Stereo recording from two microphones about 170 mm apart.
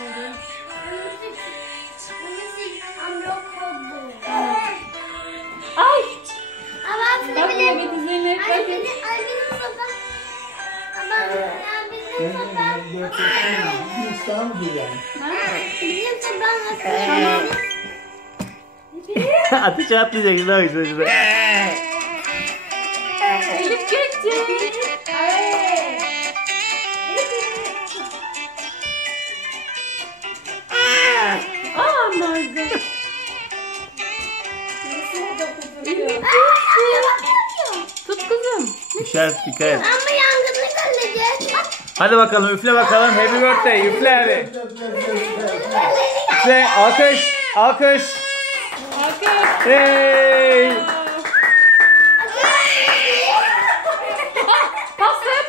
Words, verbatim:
Ay! Ama Alvin'in Alvin'in baba ama Alvin'in baba İnsan diyor. Bizim babam nasıl? Ateşe atlayacaksın daha güzel şurada. Elif geçti. Oh my god. Tut kızım. İşaret dikkat et. Ama yangını kalacak. Hadi bakalım üfle bakalım. Happy birthday üfle hadi. Üfle alkış. Alkış. Alkış. Hey. Pasta yap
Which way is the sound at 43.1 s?
10° left (ahead or behind).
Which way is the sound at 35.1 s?
55° right (ahead or behind).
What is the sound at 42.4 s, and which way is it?
A man's voice, 25° left (ahead or behind).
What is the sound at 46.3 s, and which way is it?
Speech, 10° left (ahead or behind).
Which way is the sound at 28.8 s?
50° right (ahead or behind).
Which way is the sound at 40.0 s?
55° right (ahead or behind).